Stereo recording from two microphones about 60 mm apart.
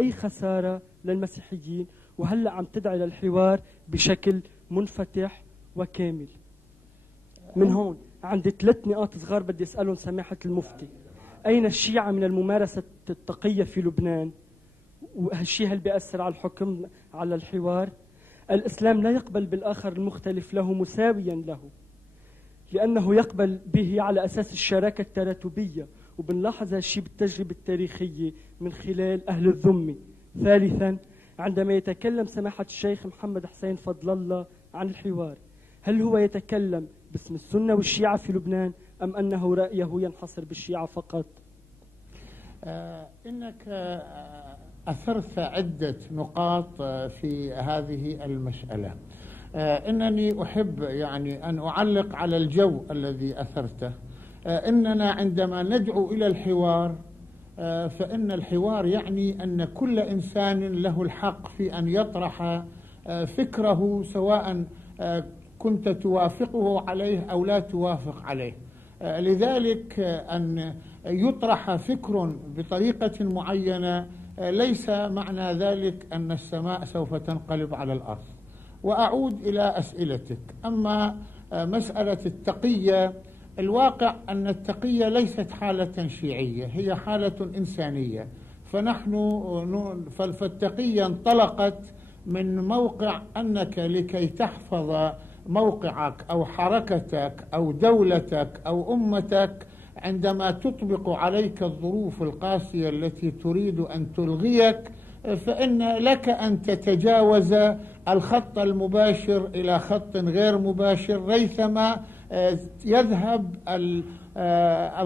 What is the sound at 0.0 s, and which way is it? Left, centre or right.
Speech, right.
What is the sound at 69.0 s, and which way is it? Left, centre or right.
A man's voice, right.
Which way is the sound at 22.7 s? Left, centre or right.
Right.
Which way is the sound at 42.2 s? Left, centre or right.
Right.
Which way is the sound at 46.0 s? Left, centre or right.
Right.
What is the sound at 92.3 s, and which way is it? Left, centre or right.
A man's voice, right.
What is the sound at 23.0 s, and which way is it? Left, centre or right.
A man's voice, right.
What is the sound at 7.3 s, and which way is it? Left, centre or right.
A man's voice, right.